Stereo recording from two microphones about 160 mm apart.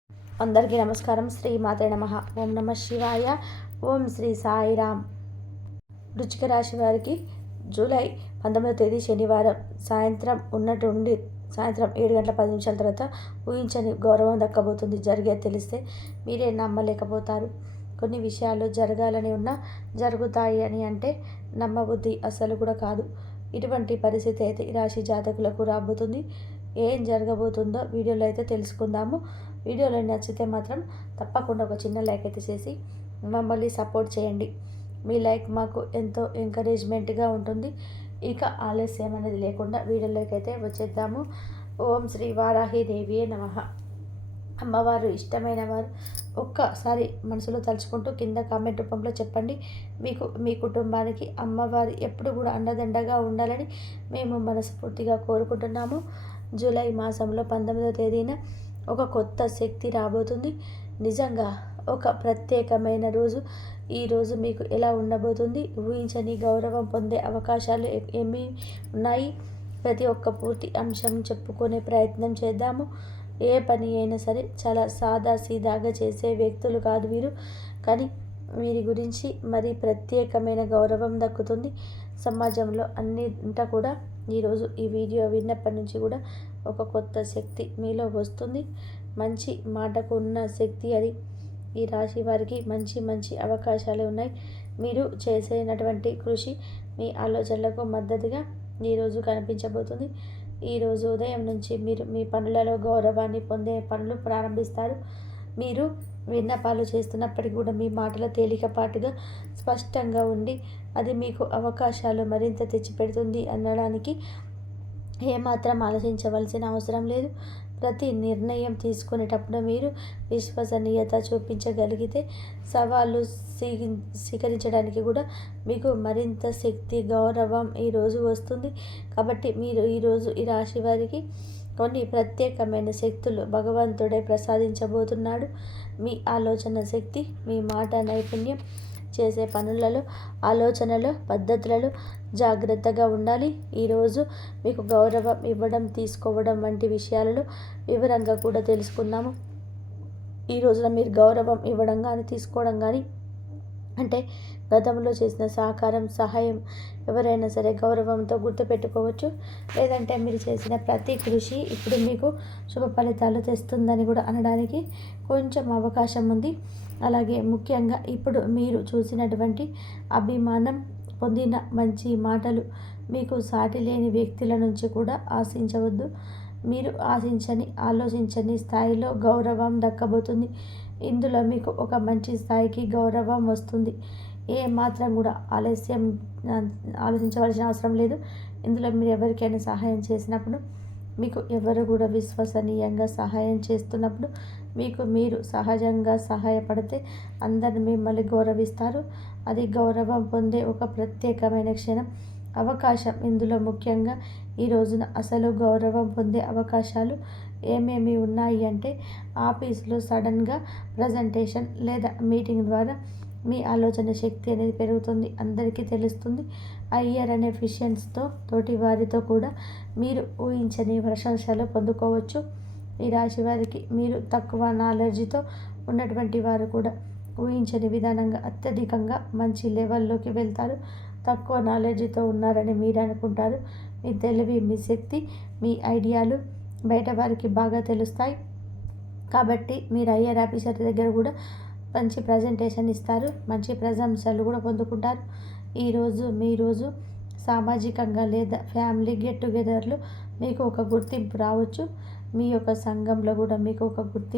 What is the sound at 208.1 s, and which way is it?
A woman's voice, 30° left (ahead or behind).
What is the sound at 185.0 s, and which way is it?
A woman's voice, 35° left (ahead or behind).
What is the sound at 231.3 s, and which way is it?
A woman's voice, 30° left (ahead or behind).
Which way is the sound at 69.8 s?
30° left (ahead or behind).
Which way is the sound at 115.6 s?
35° left (ahead or behind).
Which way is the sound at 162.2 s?
30° left (ahead or behind).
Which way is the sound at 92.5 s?
30° left (ahead or behind).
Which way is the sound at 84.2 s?
35° left (ahead or behind).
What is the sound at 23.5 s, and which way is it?
A woman's voice, 30° left (ahead or behind).